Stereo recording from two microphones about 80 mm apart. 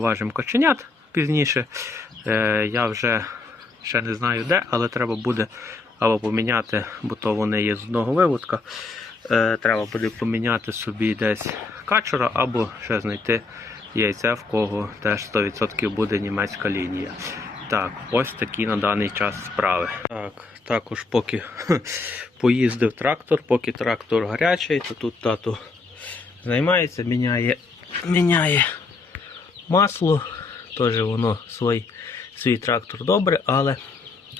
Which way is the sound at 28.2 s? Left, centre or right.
Left.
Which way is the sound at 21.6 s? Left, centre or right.
Right.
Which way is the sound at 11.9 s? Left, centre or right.
Right.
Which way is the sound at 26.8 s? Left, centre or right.
Left.